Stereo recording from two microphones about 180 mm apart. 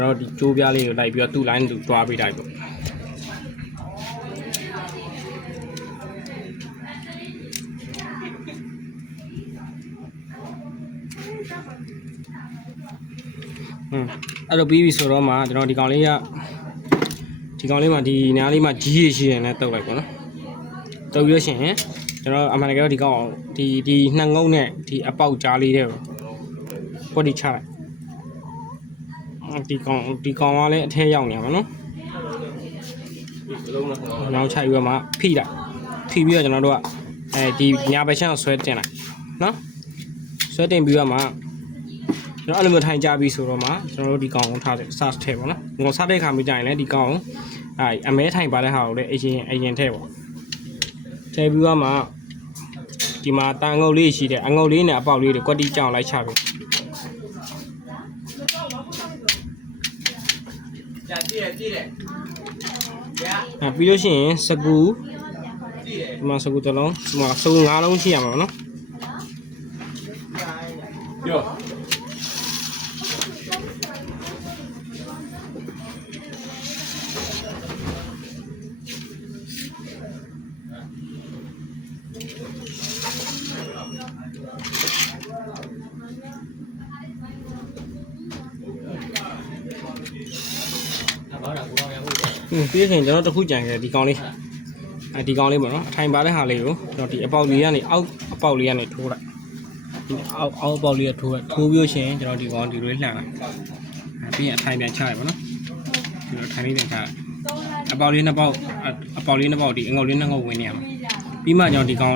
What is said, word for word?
တော့ဒီကျိုးပြားလေးကိုလိုက်ပြီးတော့သူ့ line သူတွားပေးလိုက်ပေါ့อืมအဲ့တော့ပြီးပြီဆိုတော့မှကျွန်တော်ဒီကောင်လေးကဒီကောင်လေးမှာဒီနားလေးမှာကြီးရရှိရင်လည်းတုပ်လိုက်ပေါ့နော်တုပ်ရရှင်ကျွန်တော်အမှန်တကယ်တော့ဒီကောင်ဒီဒီနှငုံနဲ့ဒီအပေါက်ကြားလေးတဲ့ပေါ့ဒီချလိုက်ဒီကောင်ဒီကောင်ကလည်းအထဲရောက်နေရမှာနော်နောက်ချိုက်ပြီးတော့မှဖိလိုက်ဖိပြီးတော့ကျွန်တော်တို့ကအဲဒီညာဘက်ချမ်းကိုဆွဲတင်လိုက်နော်ဆွဲတင်ပြီးတော့မှကျွန်တော်အဲ့လိုမျိုးထိုင်ကြပြီးဆိုတော့မှကျွန်တော်တို့ဒီကောင်ကိုထားတယ် search ထည့်ပေါ့နော်ဒီကောင် search တဲ့ခါမျိုးကြရင်လည်းဒီကောင်ကိုအဲအမဲထိုင်ပါတဲ့ဟာကိုလည်းအရင်အရင်ထည့်ပေါ့ထည့်ပြီးတော့မှဒီမှာတန်ငုတ်လေးရှိတယ်အငုတ်လေးနဲ့အပေါက်လေးတွေကွက်တီကြောင်လိုက်ချပြီကြာကြည့်ရကြည့်တယ်အဲပြီးလို့ရှိရင်စကူဒီမှာစကူတစ်လုံးဒီမှာစုံ၅လုံးရှိရမှာပေါ့နော်ပြောอืมပြီးရင်ကျွန်တော်တခုကြံခဲ့ဒီကောင်လေးအဲဒီကောင်လေးပေါ့နော်အထိုင်ပါတဲ့ဟာလေးကိုကျွန်တော်ဒီအပေါက်လေးကနေအောက်အပေါက်လေးကနေထိုးလိုက်ဒီအောက်အောက်အပေါက်လေးကထိုးထိုးပြီးရှင်ကျွန်တော်ဒီကောင်ဒီလိုလှန်လိုက်ပြီးရင်အထိုင်ပြန်ချရပေါ့နော်ဒီလိုထိုင်လေးပြန်ချအပေါက်လေးနှစ်ပေါက်အပေါက်လေးနှစ်ပေါက်ဒီအငုတ်လေးနှစ်ငုတ်ဝင်နေရမှာပြီးမှကျွန်တော်ဒီကောင်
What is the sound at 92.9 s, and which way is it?
Speech, 60° left (ahead or behind).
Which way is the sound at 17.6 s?
55° left (ahead or behind).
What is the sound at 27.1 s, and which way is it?
Speech, 45° left (ahead or behind).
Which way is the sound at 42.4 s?
45° left (ahead or behind).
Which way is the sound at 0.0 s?
55° left (ahead or behind).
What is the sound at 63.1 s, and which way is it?
Speech, 40° left (ahead or behind).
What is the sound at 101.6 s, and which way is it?
Speech, 45° left (ahead or behind).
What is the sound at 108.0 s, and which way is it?
Speech, 70° left (ahead or behind).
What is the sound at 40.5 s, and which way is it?
Speech, 50° left (ahead or behind).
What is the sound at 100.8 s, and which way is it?
Speech, 25° left (ahead or behind).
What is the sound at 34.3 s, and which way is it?
Speech, 45° left (ahead or behind).